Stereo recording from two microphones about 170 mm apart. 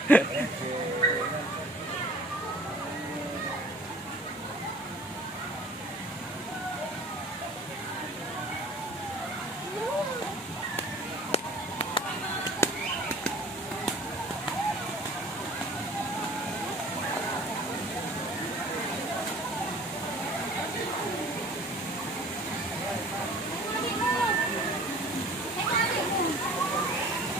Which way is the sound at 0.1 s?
10° left (ahead or behind).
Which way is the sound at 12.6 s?
15° left (ahead or behind).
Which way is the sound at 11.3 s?
35° left (ahead or behind).